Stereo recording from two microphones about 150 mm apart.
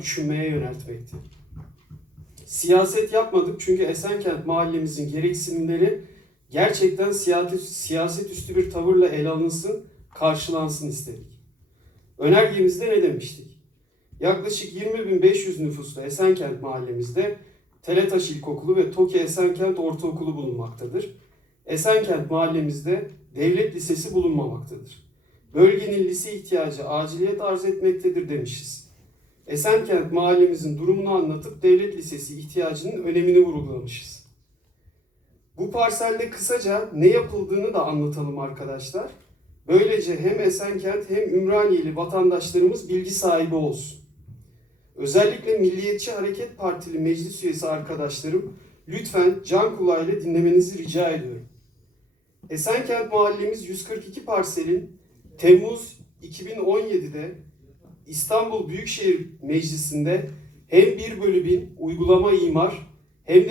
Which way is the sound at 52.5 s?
55° right (ahead or behind).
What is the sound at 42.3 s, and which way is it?
A man's voice, 60° right (ahead or behind).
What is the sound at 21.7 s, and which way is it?
Speech, 60° right (ahead or behind).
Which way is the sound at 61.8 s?
60° right (ahead or behind).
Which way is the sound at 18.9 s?
55° right (ahead or behind).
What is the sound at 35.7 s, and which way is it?
Speech, 60° right (ahead or behind).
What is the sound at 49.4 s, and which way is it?
A man's voice, 60° right (ahead or behind).